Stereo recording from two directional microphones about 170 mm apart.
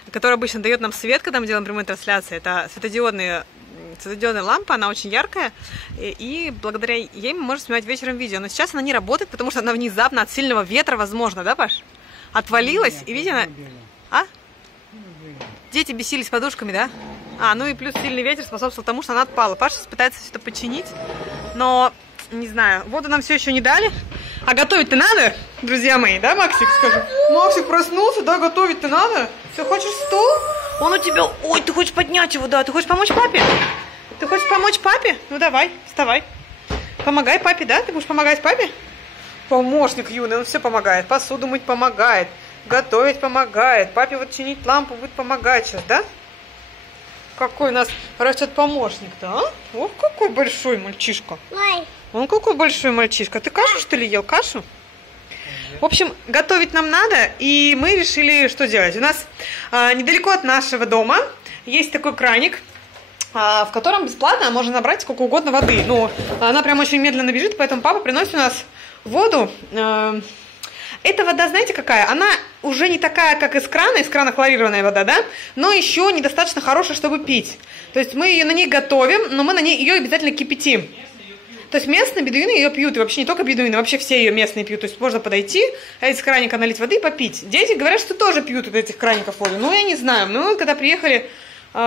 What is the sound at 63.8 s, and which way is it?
A woman's voice, 25° right (ahead or behind).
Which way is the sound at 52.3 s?
Centre (ahead or behind).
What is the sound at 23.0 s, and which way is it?
Speech, 15° right (ahead or behind).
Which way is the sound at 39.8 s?
10° right (ahead or behind).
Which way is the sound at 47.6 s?
25° right (ahead or behind).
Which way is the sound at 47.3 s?
10° right (ahead or behind).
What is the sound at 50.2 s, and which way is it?
A woman's voice, 25° right (ahead or behind).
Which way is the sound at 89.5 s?
20° right (ahead or behind).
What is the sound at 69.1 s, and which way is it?
Speech, 5° right (ahead or behind).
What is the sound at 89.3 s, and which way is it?
Speech, centre (ahead or behind).